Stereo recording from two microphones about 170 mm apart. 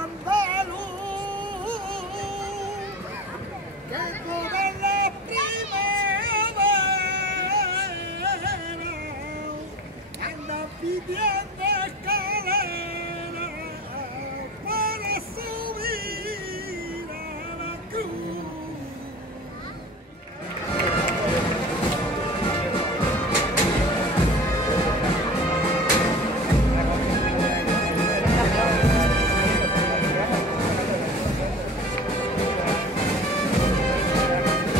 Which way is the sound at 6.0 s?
75° right (ahead or behind).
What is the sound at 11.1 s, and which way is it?
Music, 65° right (ahead or behind).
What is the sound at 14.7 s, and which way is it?
Music, 60° right (ahead or behind).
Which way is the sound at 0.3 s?
25° right (ahead or behind).